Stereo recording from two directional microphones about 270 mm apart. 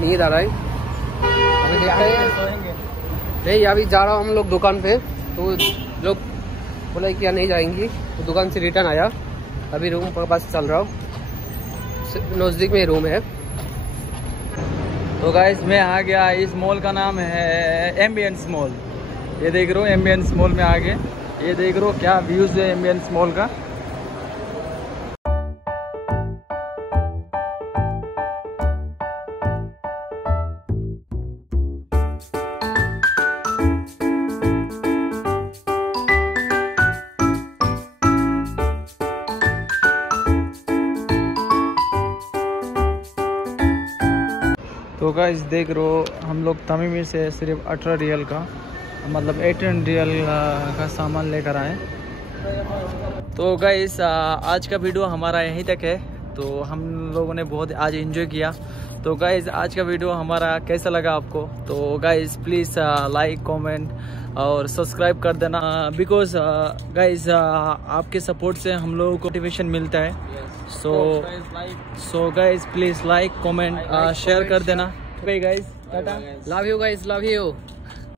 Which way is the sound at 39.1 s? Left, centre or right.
Centre.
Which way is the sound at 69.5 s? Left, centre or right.
Centre.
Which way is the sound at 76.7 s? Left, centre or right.
Centre.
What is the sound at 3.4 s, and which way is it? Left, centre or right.
Speech, centre.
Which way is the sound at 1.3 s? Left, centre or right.
Left.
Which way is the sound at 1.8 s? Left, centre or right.
Centre.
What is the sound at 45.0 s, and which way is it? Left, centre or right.
Speech, centre.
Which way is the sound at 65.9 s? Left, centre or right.
Right.